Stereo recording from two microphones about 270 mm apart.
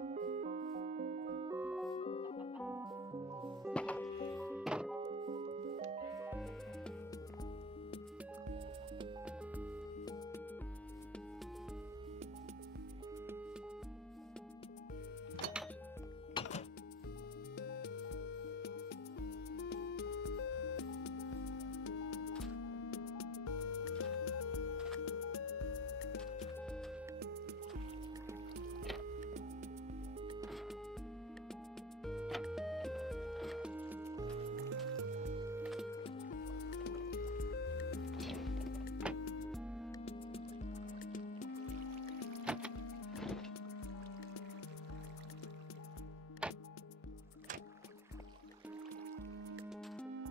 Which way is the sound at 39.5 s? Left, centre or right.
Centre.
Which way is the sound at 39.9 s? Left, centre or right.
Centre.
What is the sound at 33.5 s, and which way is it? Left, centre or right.
Music, centre.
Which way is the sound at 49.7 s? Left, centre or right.
Centre.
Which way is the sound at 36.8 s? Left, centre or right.
Left.